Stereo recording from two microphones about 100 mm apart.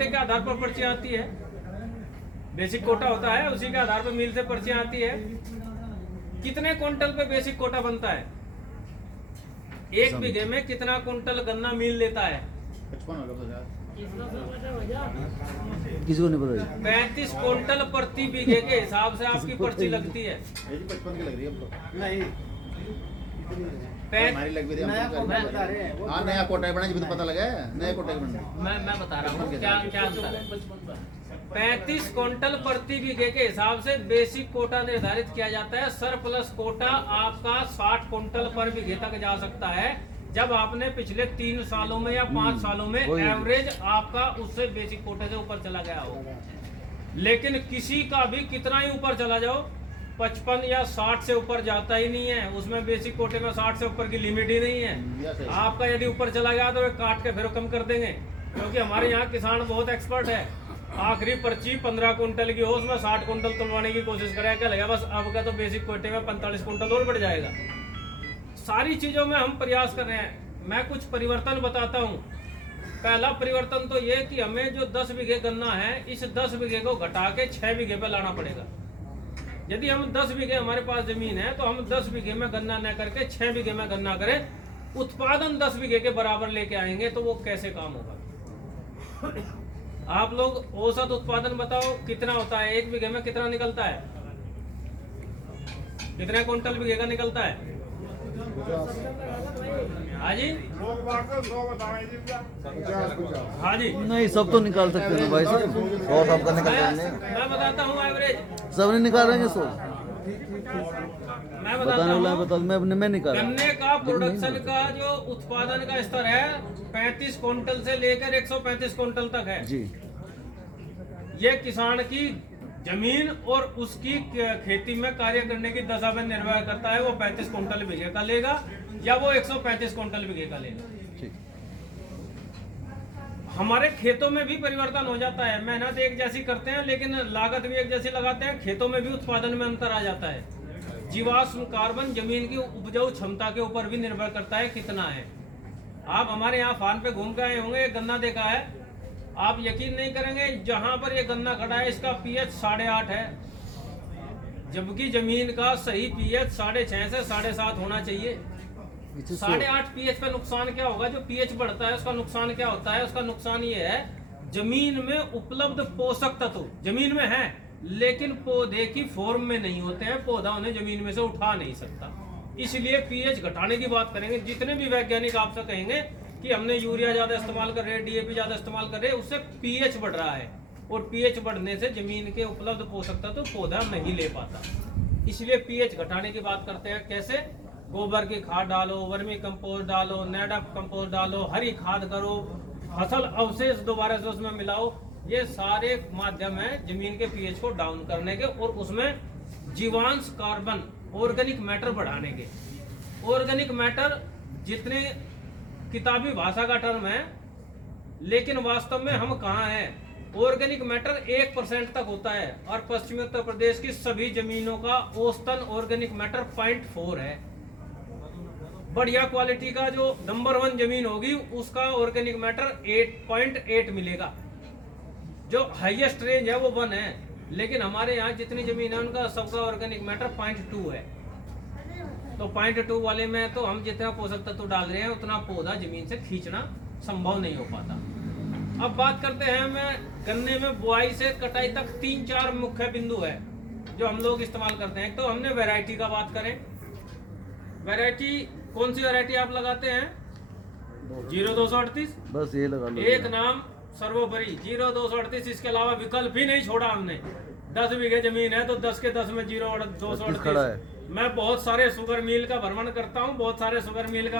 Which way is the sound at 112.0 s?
10° right (ahead or behind).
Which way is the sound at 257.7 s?
55° left (ahead or behind).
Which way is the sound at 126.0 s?
35° left (ahead or behind).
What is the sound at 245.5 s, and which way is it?
Speech, 35° left (ahead or behind).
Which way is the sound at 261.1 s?
55° left (ahead or behind).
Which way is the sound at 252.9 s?
50° left (ahead or behind).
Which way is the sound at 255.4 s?
55° left (ahead or behind).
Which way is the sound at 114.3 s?
35° left (ahead or behind).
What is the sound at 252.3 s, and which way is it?
Speech, 5° right (ahead or behind).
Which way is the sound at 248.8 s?
50° left (ahead or behind).